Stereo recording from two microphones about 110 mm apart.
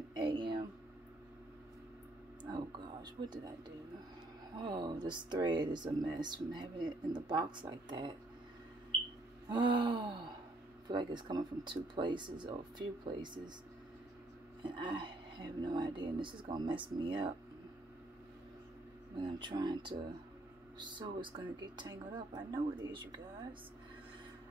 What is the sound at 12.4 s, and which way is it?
Speech, 45° right (ahead or behind).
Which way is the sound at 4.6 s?
45° right (ahead or behind).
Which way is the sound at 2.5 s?
40° right (ahead or behind).